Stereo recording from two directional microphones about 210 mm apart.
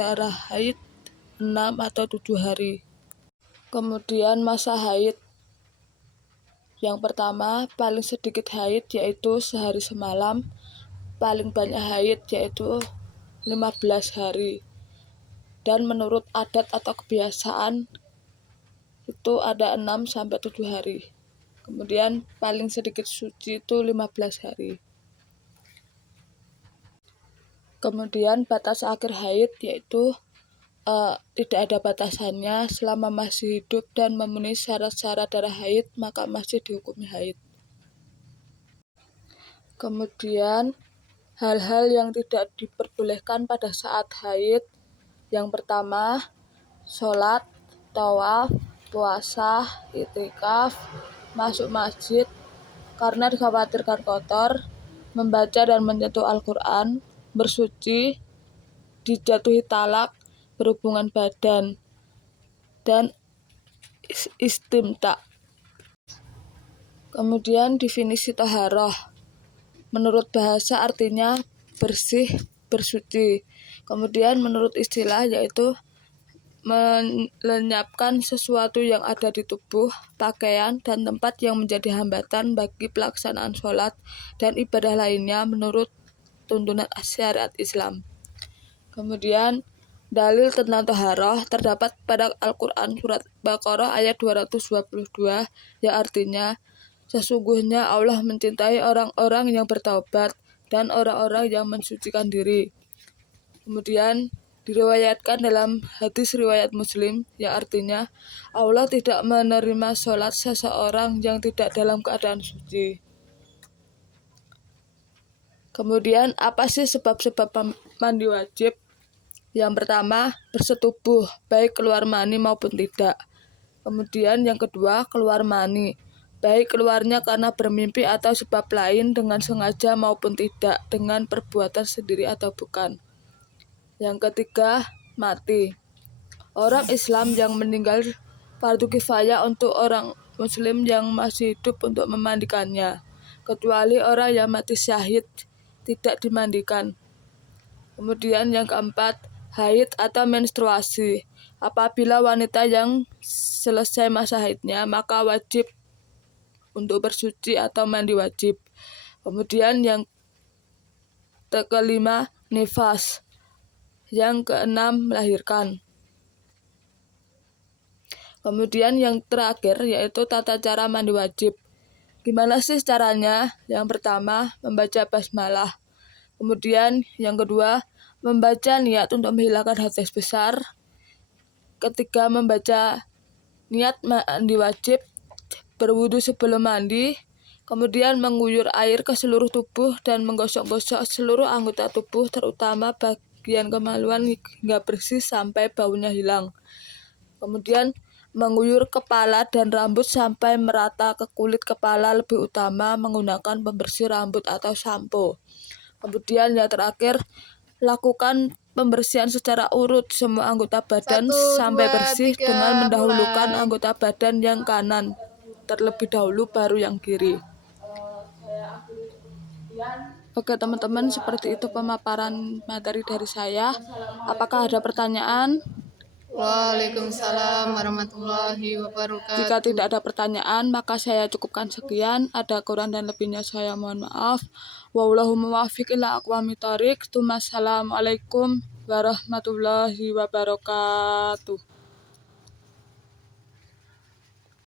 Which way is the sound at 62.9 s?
35° left (ahead or behind).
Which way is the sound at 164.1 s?
50° left (ahead or behind).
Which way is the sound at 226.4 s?
15° right (ahead or behind).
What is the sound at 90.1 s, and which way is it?
Speech, 40° left (ahead or behind).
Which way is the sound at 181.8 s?
55° left (ahead or behind).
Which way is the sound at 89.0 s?
30° left (ahead or behind).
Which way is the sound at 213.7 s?
50° left (ahead or behind).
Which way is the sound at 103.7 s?
50° left (ahead or behind).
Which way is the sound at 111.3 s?
45° left (ahead or behind).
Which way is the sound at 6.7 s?
30° left (ahead or behind).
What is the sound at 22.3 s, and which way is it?
A woman's voice, 35° left (ahead or behind).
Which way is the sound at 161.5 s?
50° left (ahead or behind).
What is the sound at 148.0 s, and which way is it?
Speech, 50° left (ahead or behind).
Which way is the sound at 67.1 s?
25° left (ahead or behind).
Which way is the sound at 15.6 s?
30° left (ahead or behind).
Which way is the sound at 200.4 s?
50° left (ahead or behind).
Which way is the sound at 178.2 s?
50° left (ahead or behind).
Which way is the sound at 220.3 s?
25° left (ahead or behind).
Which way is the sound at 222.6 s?
20° left (ahead or behind).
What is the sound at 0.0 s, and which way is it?
Speech, 35° left (ahead or behind).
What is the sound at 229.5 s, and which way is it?
Speech, 25° left (ahead or behind).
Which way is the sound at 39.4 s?
20° left (ahead or behind).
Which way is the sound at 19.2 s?
30° left (ahead or behind).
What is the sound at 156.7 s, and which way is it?
Speech, 50° left (ahead or behind).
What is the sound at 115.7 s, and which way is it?
Speech, 40° left (ahead or behind).